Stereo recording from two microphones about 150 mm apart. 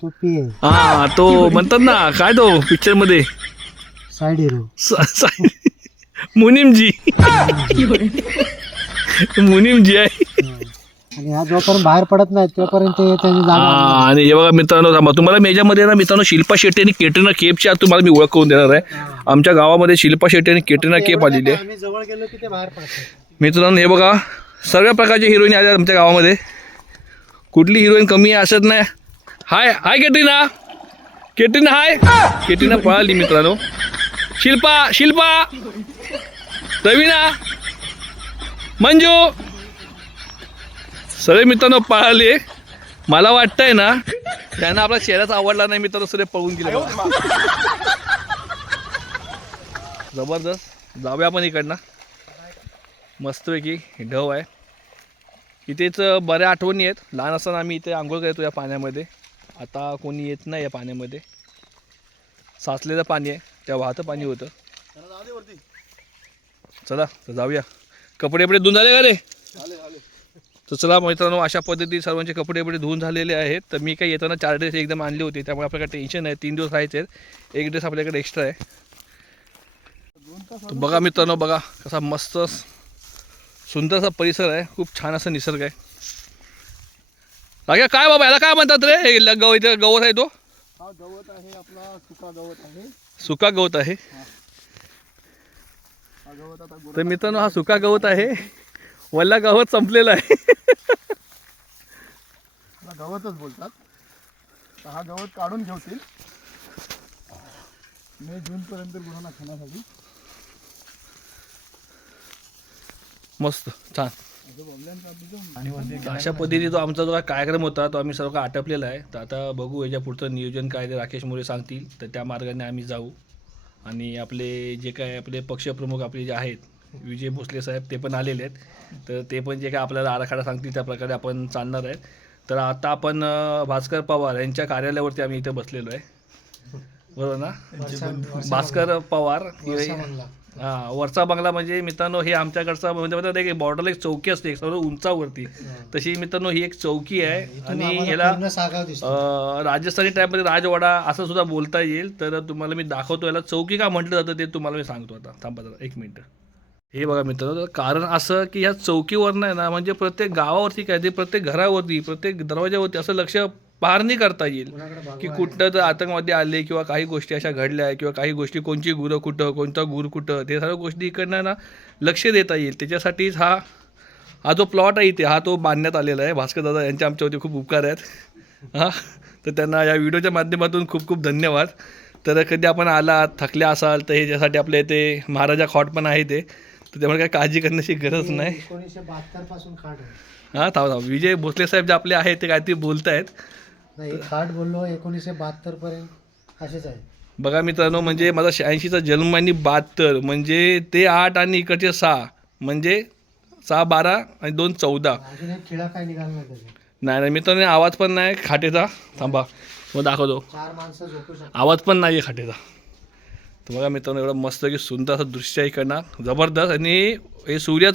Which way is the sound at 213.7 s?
10° right (ahead or behind).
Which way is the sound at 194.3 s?
35° left (ahead or behind).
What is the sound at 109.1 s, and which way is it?
Speech, 30° left (ahead or behind).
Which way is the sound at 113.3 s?
15° right (ahead or behind).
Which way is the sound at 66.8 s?
15° right (ahead or behind).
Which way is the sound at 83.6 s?
15° left (ahead or behind).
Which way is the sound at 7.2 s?
Centre (ahead or behind).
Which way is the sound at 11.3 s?
15° right (ahead or behind).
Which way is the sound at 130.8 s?
10° right (ahead or behind).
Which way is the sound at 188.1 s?
10° left (ahead or behind).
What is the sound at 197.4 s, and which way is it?
A man's voice, centre (ahead or behind).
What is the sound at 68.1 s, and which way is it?
Speech, 20° left (ahead or behind).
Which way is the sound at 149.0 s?
15° right (ahead or behind).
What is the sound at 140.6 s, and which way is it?
Speech, 10° right (ahead or behind).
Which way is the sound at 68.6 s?
45° left (ahead or behind).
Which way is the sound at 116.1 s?
10° right (ahead or behind).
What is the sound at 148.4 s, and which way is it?
A man's voice, 65° left (ahead or behind).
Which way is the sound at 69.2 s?
20° right (ahead or behind).